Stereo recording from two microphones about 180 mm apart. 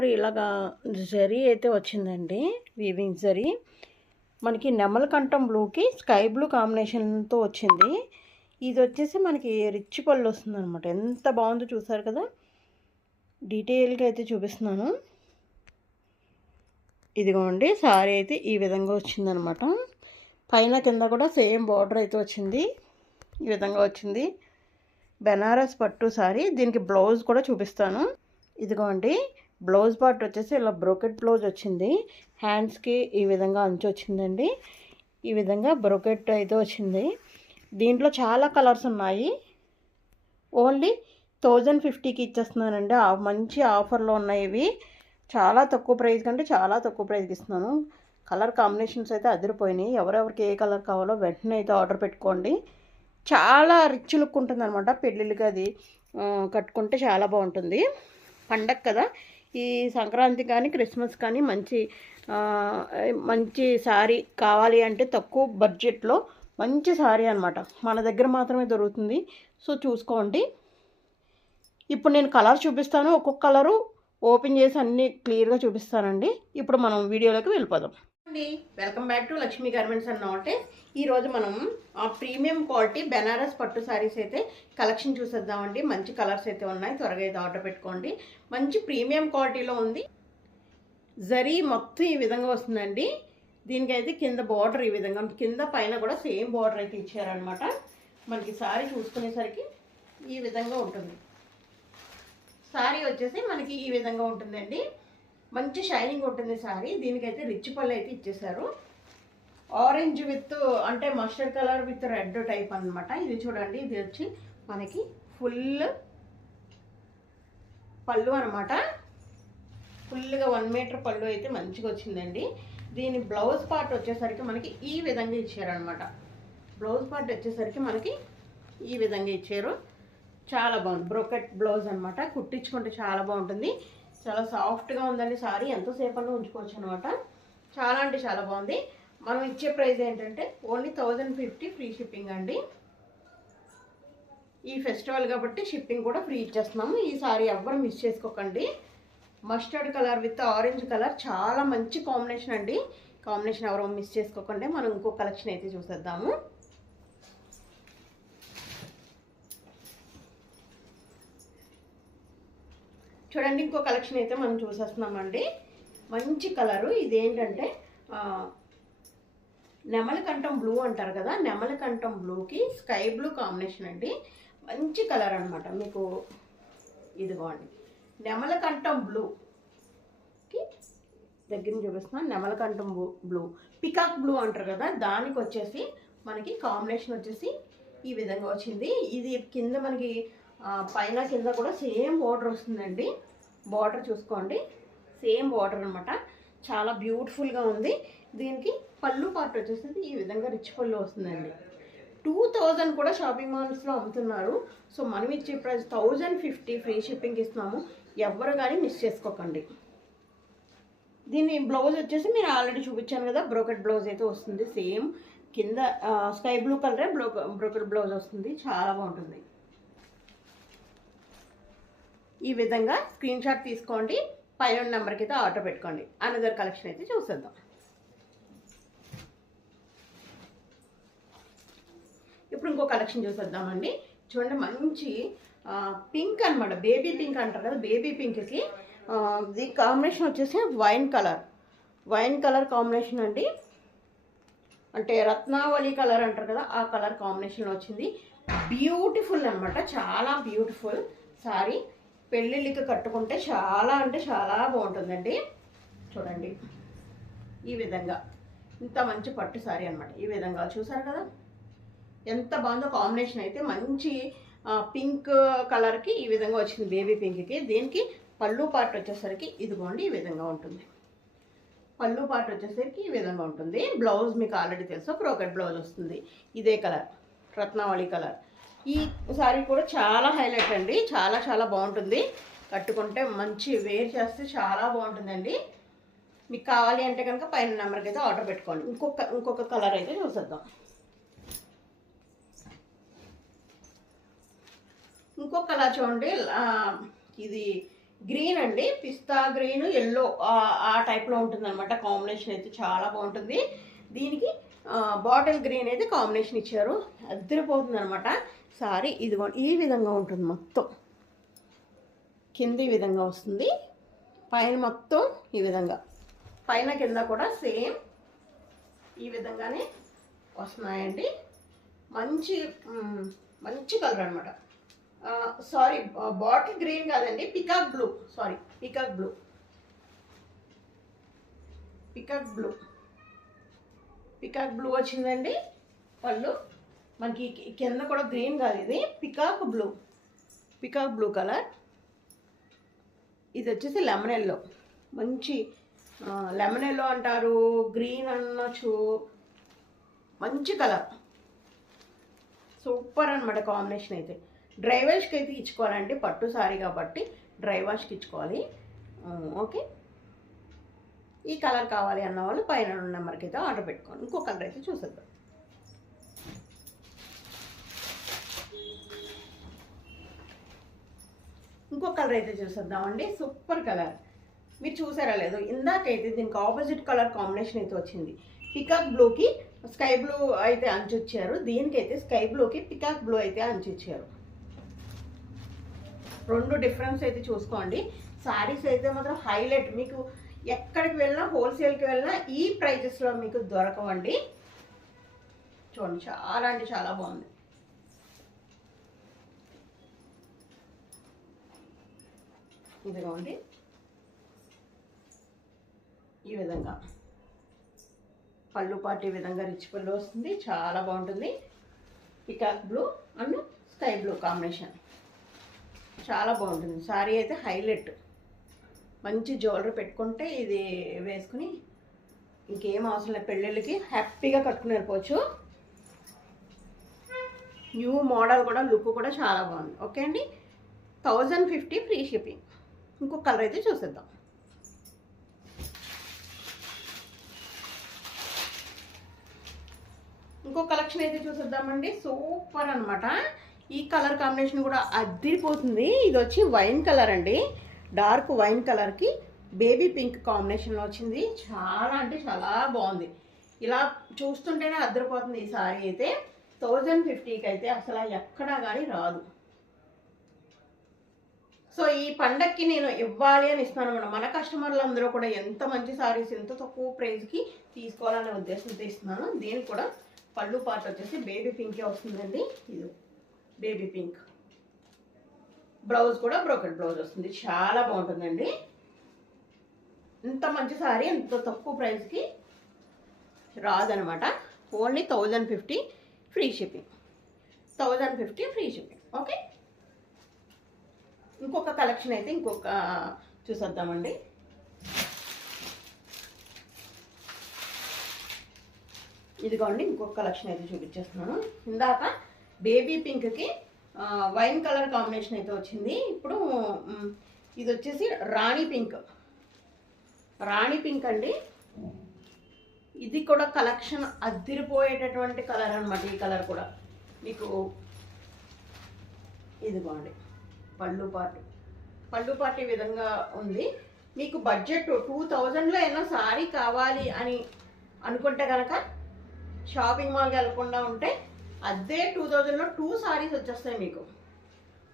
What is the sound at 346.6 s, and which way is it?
A man's voice, 10° right (ahead or behind).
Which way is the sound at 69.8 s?
Centre (ahead or behind).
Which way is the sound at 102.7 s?
5° left (ahead or behind).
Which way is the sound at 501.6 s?
10° left (ahead or behind).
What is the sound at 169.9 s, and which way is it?
A woman's voice, 5° right (ahead or behind).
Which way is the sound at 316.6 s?
10° left (ahead or behind).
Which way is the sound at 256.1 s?
5° right (ahead or behind).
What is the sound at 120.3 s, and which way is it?
A woman's voice, centre (ahead or behind).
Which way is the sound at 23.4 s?
5° left (ahead or behind).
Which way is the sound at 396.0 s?
5° left (ahead or behind).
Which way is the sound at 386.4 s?
5° right (ahead or behind).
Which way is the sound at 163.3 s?
Centre (ahead or behind).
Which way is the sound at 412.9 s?
Centre (ahead or behind).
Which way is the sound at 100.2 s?
5° left (ahead or behind).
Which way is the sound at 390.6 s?
5° left (ahead or behind).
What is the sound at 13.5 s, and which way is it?
Speech, centre (ahead or behind).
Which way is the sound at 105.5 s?
5° right (ahead or behind).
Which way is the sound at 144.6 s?
Centre (ahead or behind).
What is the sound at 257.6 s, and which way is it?
A woman's voice, 5° left (ahead or behind).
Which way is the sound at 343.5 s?
Centre (ahead or behind).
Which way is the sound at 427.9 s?
5° right (ahead or behind).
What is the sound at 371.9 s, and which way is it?
Speech, centre (ahead or behind).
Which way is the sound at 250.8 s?
5° right (ahead or behind).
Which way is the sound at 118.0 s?
5° right (ahead or behind).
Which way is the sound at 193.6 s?
10° right (ahead or behind).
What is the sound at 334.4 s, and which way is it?
A woman's voice, centre (ahead or behind).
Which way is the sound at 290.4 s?
20° right (ahead or behind).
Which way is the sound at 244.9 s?
Centre (ahead or behind).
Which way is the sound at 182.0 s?
10° right (ahead or behind).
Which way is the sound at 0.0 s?
10° left (ahead or behind).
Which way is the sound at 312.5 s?
20° left (ahead or behind).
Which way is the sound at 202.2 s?
Centre (ahead or behind).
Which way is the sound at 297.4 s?
Centre (ahead or behind).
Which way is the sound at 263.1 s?
5° left (ahead or behind).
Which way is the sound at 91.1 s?
10° left (ahead or behind).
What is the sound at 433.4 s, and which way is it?
A woman's voice, centre (ahead or behind).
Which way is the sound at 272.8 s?
5° right (ahead or behind).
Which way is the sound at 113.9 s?
5° right (ahead or behind).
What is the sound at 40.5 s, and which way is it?
A woman's voice, centre (ahead or behind).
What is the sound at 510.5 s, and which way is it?
A woman's voice, 5° right (ahead or behind).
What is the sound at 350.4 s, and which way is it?
Speech, centre (ahead or behind).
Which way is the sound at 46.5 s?
10° right (ahead or behind).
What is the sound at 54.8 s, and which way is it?
A woman's voice, 20° right (ahead or behind).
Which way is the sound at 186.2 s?
Centre (ahead or behind).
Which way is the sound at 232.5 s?
10° left (ahead or behind).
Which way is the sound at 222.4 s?
10° left (ahead or behind).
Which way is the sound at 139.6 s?
Centre (ahead or behind).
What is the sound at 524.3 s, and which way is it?
A woman's voice, centre (ahead or behind).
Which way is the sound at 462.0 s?
5° left (ahead or behind).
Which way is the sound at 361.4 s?
10° left (ahead or behind).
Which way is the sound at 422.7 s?
Centre (ahead or behind).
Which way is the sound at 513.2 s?
10° right (ahead or behind).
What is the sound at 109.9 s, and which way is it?
Speech, centre (ahead or behind).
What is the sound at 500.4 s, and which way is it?
A woman's voice, centre (ahead or behind).